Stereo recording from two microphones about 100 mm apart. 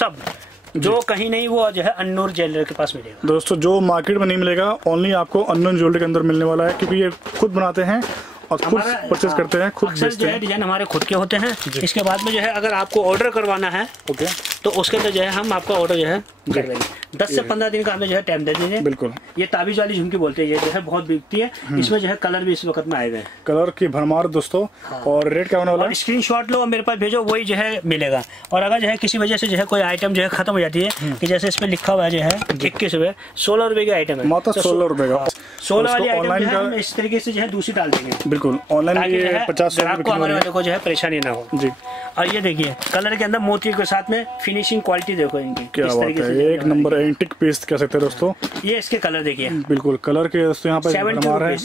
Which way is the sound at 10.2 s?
25° left (ahead or behind).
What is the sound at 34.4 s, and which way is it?
Speech, 5° right (ahead or behind).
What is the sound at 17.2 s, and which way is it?
Speech, 25° left (ahead or behind).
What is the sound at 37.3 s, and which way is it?
Speech, 45° left (ahead or behind).